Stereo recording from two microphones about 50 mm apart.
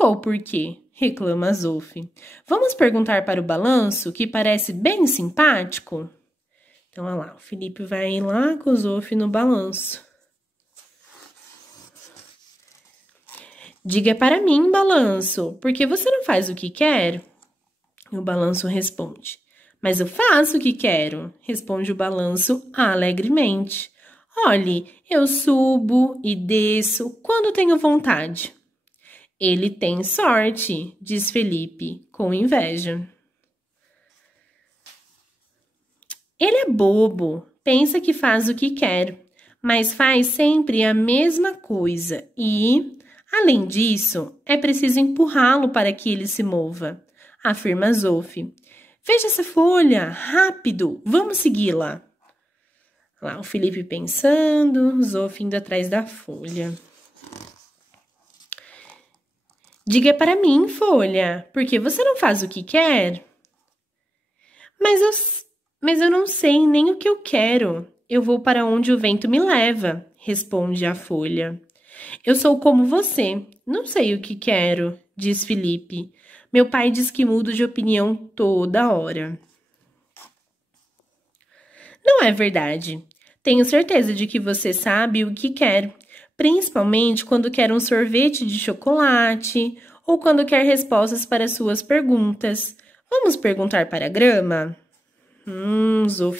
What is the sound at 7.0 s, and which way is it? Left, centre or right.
Speech, left.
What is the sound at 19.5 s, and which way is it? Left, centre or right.
A woman's voice, left.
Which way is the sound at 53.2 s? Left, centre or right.
Left.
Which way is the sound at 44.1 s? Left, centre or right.
Left.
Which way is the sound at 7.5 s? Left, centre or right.
Left.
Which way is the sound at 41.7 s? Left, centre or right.
Left.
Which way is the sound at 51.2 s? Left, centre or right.
Left.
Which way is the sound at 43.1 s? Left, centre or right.
Left.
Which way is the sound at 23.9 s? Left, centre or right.
Left.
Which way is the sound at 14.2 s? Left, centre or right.
Left.